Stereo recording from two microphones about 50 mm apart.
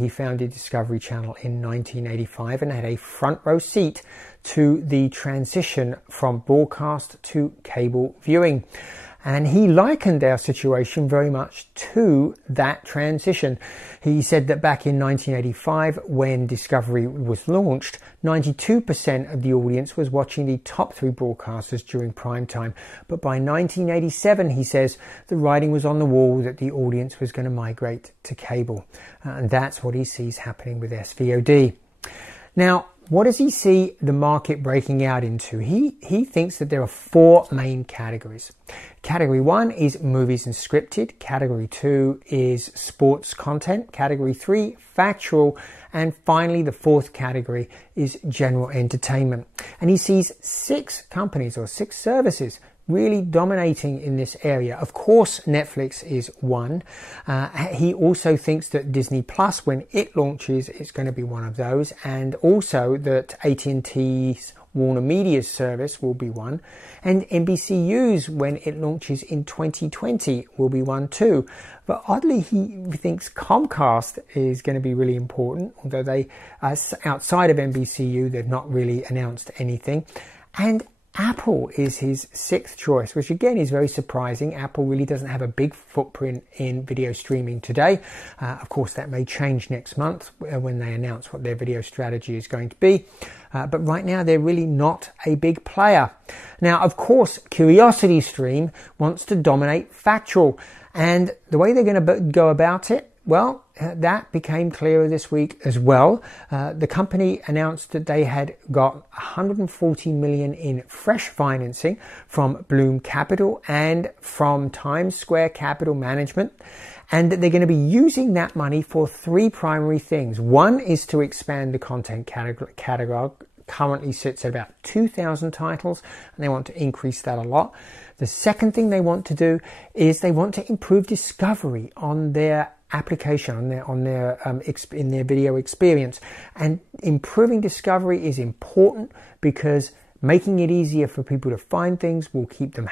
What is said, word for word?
He founded Discovery Channel in nineteen eighty-five and had a front row seat to the transition from broadcast to cable viewing. And he likened our situation very much to that transition. He said that back in nineteen eighty-five, when Discovery was launched, ninety-two percent of the audience was watching the top three broadcasters during prime time. But by nineteen eighty-seven, he says, the writing was on the wall that the audience was going to migrate to cable. And that's what he sees happening with S V O D. Now, what does he see the market breaking out into? He, he thinks that there are four main categories. Category one is movies and scripted. Category two is sports content. Category three, factual. And finally, the fourth category is general entertainment. And he sees six companies or six services really dominating in this area. Of course, Netflix is one. Uh, he also thinks that Disney Plus, when it launches, is going to be one of those. And also that A T and T's Warner Media's service will be one. And N B C U's, when it launches in twenty twenty, will be one too. But oddly, he thinks Comcast is going to be really important, although they, uh, outside of N B C U, they've not really announced anything. And Apple is his sixth choice, which again is very surprising. Apple really doesn't have a big footprint in video streaming today. Uh, of course, that may change next month when they announce what their video strategy is going to be. Uh, but right now, they're really not a big player. Now, of course, CuriosityStream wants to dominate factual. And the way they're going to go about it, well, uh, that became clearer this week as well. Uh, the company announced that they had got one hundred forty million dollars in fresh financing from Bloom Capital and from Times Square Capital Management, and that they're going to be using that money for three primary things. One is to expand the content catalog. Currently sits at about two thousand titles, and they want to increase that a lot. The second thing they want to do is they want to improve discovery on their application, on their on their um, exp in their video experience. And improving discovery is important because making it easier for people to find things will keep them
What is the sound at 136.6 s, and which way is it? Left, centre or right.
Speech, right.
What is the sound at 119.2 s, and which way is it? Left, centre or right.
Speech, right.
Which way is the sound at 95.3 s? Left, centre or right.
Centre.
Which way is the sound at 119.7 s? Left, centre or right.
Centre.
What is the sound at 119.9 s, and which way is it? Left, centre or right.
Speech, right.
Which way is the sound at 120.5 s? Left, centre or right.
Centre.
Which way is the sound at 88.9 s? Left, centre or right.
Centre.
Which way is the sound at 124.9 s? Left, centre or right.
Right.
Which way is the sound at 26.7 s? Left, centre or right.
Centre.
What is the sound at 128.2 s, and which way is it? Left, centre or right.
Speech, right.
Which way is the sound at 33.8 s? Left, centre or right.
Right.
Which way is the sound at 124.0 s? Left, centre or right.
Right.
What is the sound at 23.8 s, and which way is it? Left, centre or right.
Speech, right.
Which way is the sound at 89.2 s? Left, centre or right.
Right.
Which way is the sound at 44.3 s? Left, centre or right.
Right.